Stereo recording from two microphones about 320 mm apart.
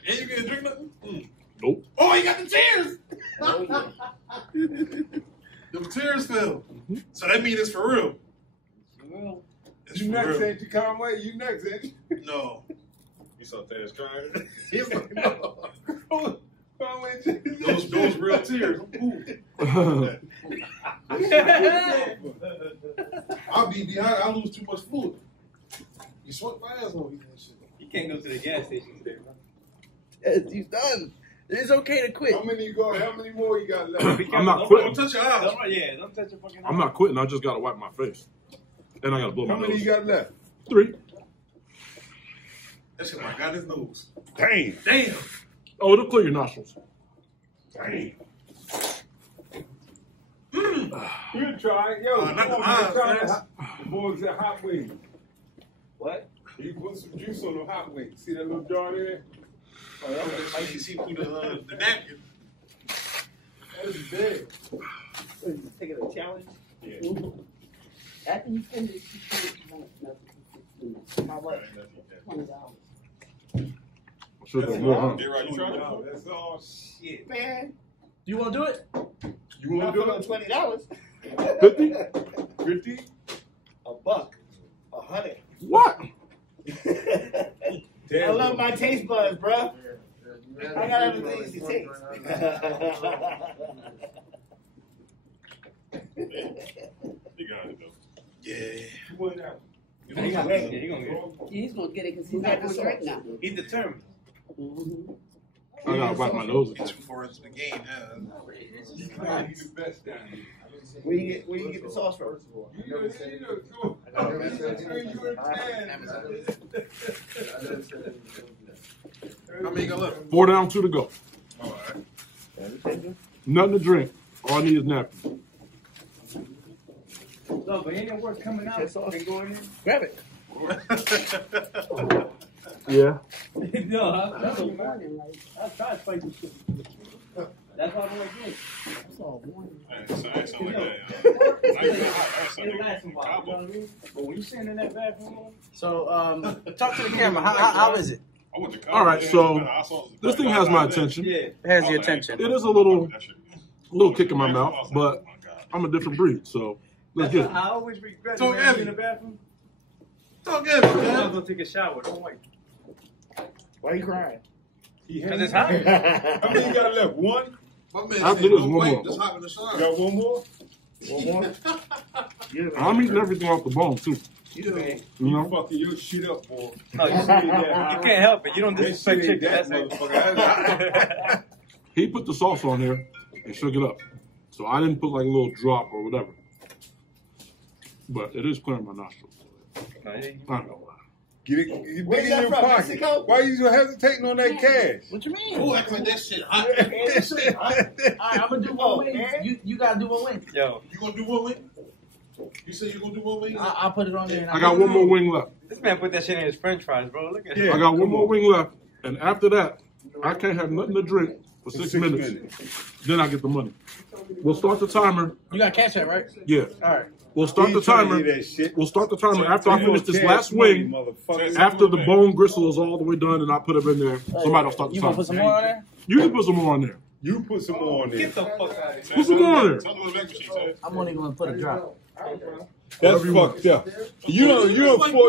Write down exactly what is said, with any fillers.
And you get a drink nothing? Mm. Nope. Oh, he got the tears! Oh, yeah. Them tears fell. Mm-hmm. So that means it's for real. Well, it's you for next, real. Ain't you, Conway? You next, ain't you? No. You saw Taz crying? He's like, no. those, those real tears. I'll be behind. I'll lose too much fluid. You sweat my ass on that shit. You can't go to the gas station today, bro. Yes, he's done. It's okay to quit. How many you go? How many more you got left? I'm not don't, quitting. Don't touch your eyes. Don't, yeah, don't touch your fucking eyes. I'm not quitting. I just gotta wipe my face, and I gotta blow how my nose. How many you got left? Three. That shit like got his nose. Damn. Damn. Oh, it'll clear your nostrils. Damn. Mm. You try it, yo. Uh, not the eyes. Try the boys at Hot Wings. What? You put some juice on the Hot Wings. See that little jar there? Oh, that was like you see through the, uh, the napkin. That is big. What, is you taking a challenge? Yeah. Mm-hmm. After you finish, you should nothing. How much? Twenty dollars. Sure, that's more. You're right. You trying to? That's all shit, man. You want to do it? You want to do it? Twenty dollars. Fifty? Fifty? A buck. A hundred. What? I love my taste buds, bro. I got everything to taste. You got it though. Yeah. You want that? He's gonna get it. He's gonna get it. He's gonna get it because he's not going to drink now. He's determined. Mm-hmm. I gotta wipe my nose. Too far into the game, yeah. He's the best down here. Where you get where you get the sauce from? You know, you know, I never said you were How many got left? Four down, two to go. All right. Nothing to drink. All I need is napkins. No, but ain't it worth coming out and going in? Grab it. Yeah. No, I, that's a warning. Like, I tried to fight this shit. That's why I don't like it. That's all warning. I ain't sound like that. It lasts a while. You know what I mean? But when you sitting in that bathroom, so um, talk to the camera. How, how, how is it? All right, so this thing has my attention. Yeah, it has your attention. It is a little, little kick in my mouth, but I'm a different breed, so let's get it. I always regret it when I'm in the bathroom. Don't get it, man. I'm gonna take a shower. Don't wait. Why are you crying? Because it's hot. How many you got left? One? My man I think there's one more. Just hop in the shower. You got one more? One more? I'm eating everything off the bone, too. You, man. you know? You fucking your shit up, boy. No, you, you can't help it. You don't disrespect chicken. That motherfucker. He put the sauce on there and shook it up. So I didn't put like a little drop or whatever. But it is clearing my nostrils. No, yeah, I know why. Get it, get it in your pocket. Mexico? Why are you so hesitating on that cash? What you mean? Who acting like that shit hot? That shit hot. All right, I'm gonna do one wing. You you gotta do one wing. Yo, you gonna do one wing? You said you gonna do one wing? I, I'll put it on there. And I got one more wing left. This man put that shit in his French fries, bro. Look at it. Yeah, I got one more wing left, and after that, I can't have nothing to drink for six, six minutes. minutes. Then I get the money. We'll start the timer. You got cash that, right? Yeah. All right. We'll start the timer. We'll start the timer after I finish this last wing. After the bone gristle is all the way done, and I put it in there. Somebody will start the timer. You want to put some more on there? You can put some more on there. You put some more on there. Get the fuck out of here. Put some more on there. I'm only going to put a drop. That's fucked up. You don't. You don't.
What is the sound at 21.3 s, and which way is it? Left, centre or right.
A man's voice, left.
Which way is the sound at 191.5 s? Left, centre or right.
Left.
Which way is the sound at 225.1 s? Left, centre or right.
Left.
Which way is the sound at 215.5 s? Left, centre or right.
Centre.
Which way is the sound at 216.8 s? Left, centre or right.
Centre.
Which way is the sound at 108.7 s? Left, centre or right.
Centre.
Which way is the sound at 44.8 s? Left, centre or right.
Centre.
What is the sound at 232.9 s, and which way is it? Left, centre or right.
A man's voice, centre.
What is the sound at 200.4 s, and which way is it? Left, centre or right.
Speech, centre.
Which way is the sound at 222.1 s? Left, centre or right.
Centre.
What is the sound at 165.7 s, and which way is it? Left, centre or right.
Speech, left.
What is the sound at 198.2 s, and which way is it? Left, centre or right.
Speech, centre.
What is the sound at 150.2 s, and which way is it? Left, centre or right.
A man's voice, centre.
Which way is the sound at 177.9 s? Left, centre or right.
Centre.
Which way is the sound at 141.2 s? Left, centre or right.
Left.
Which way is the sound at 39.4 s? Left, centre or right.
Left.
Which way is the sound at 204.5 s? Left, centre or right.
Centre.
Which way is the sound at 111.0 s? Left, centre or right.
Left.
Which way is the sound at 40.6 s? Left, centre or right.
Centre.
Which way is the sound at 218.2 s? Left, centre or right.
Left.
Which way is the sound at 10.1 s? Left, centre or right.
Left.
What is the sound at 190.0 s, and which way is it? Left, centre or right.
Speech, centre.